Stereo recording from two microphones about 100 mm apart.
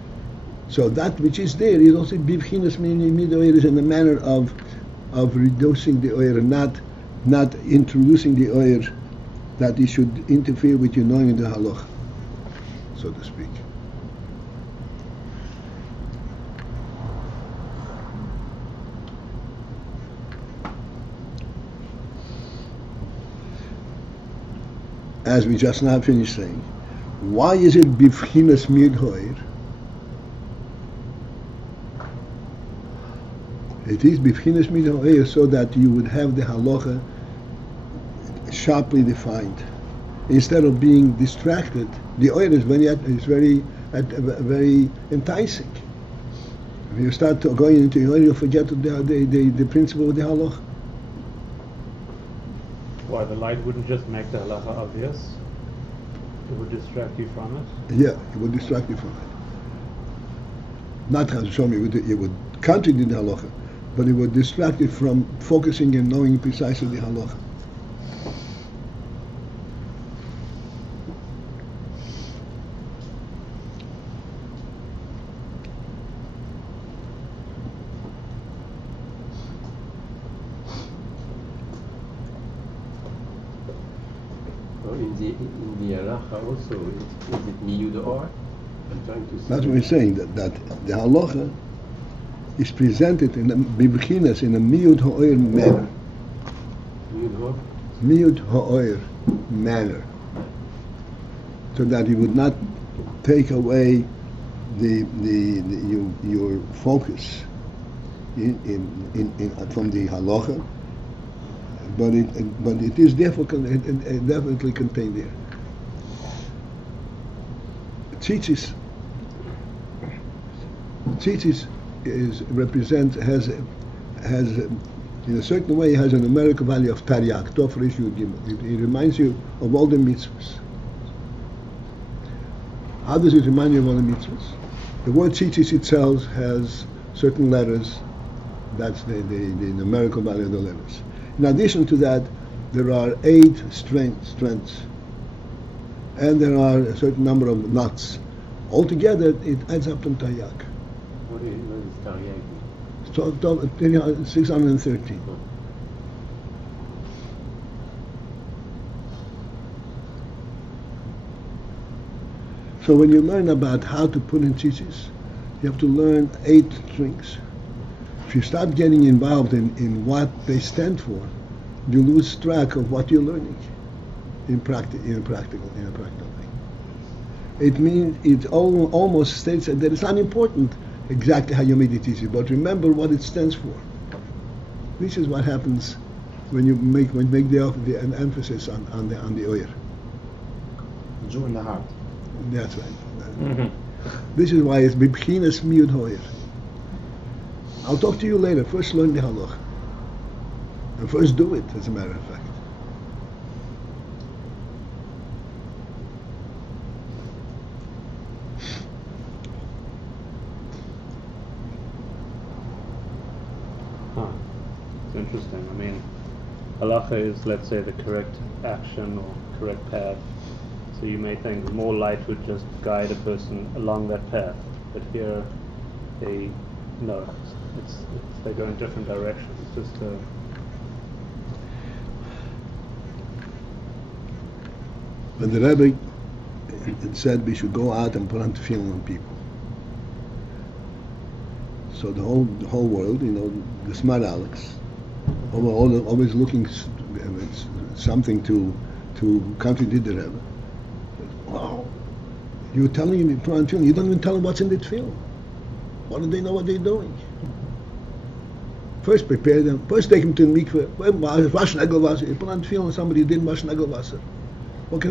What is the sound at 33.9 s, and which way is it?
Speech, centre (ahead or behind).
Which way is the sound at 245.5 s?
Centre (ahead or behind).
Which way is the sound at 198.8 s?
Centre (ahead or behind).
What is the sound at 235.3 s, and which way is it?
A man's voice, centre (ahead or behind).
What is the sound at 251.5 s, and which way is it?
A man's voice, centre (ahead or behind).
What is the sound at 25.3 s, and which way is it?
Speech, centre (ahead or behind).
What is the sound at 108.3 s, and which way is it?
Speech, centre (ahead or behind).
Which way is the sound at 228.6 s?
40° right (ahead or behind).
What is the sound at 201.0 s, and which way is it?
Speech, centre (ahead or behind).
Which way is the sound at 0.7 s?
Centre (ahead or behind).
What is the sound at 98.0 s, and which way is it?
Speech, 5° right (ahead or behind).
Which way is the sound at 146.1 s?
Centre (ahead or behind).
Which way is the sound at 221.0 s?
40° right (ahead or behind).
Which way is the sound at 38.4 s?
Centre (ahead or behind).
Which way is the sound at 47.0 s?
5° right (ahead or behind).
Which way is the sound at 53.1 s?
35° right (ahead or behind).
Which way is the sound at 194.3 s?
Centre (ahead or behind).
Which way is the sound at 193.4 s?
20° left (ahead or behind).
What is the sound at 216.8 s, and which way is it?
Speech, 45° right (ahead or behind).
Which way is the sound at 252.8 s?
Centre (ahead or behind).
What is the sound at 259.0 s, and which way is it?
A man's voice, 5° right (ahead or behind).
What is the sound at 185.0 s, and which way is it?
Speech, centre (ahead or behind).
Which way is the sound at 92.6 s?
Centre (ahead or behind).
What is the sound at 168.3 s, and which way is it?
A man's voice, centre (ahead or behind).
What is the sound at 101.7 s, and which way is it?
Speech, 5° right (ahead or behind).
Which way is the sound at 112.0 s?
Centre (ahead or behind).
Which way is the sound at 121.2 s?
5° right (ahead or behind).